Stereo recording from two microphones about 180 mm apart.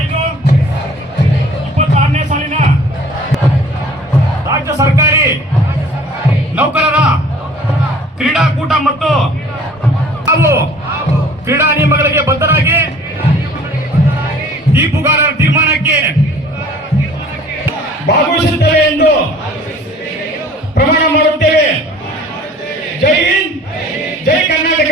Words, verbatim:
ಇಪ್ಪತ್ತಾರನೇ ಸಾಲಿನ ರಾಜ್ಯ ಸರ್ಕಾರಿ ನೌಕರರ ಕ್ರೀಡಾಕೂಟ ಮತ್ತು ನಾವು ಕ್ರೀಡಾ ನಿಯಮಗಳಿಗೆ ಬದ್ಧರಾಗಿ ತೀರ್ಪುಗಾರರ ತೀರ್ಮಾನಕ್ಕೆ ಭಾಗವಹಿಸುತ್ತೇವೆ ಎಂದು ಪ್ರಮಾಣ ಮಾಡುತ್ತೇವೆ. ಜೈ ಹಿಂದ್, ಜೈ ಕರ್ನಾಟಕ.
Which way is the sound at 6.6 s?
5° right (ahead or behind).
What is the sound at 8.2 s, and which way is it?
Music, centre (ahead or behind).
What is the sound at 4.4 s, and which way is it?
Music, 15° right (ahead or behind).